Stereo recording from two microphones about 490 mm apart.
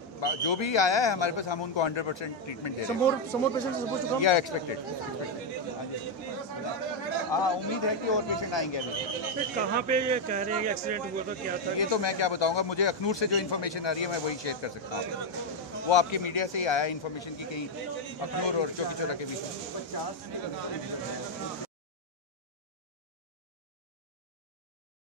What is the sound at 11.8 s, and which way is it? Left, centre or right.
A man's voice, left.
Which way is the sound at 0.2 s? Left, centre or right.
Left.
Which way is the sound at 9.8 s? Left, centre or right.
Right.